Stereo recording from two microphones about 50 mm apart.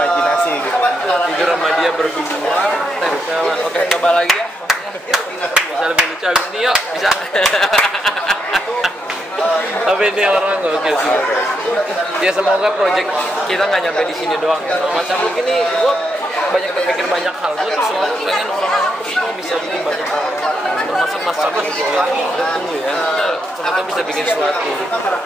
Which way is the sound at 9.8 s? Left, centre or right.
Centre.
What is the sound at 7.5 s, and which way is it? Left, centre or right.
Speech, centre.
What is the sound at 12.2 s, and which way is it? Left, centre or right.
A man's voice, centre.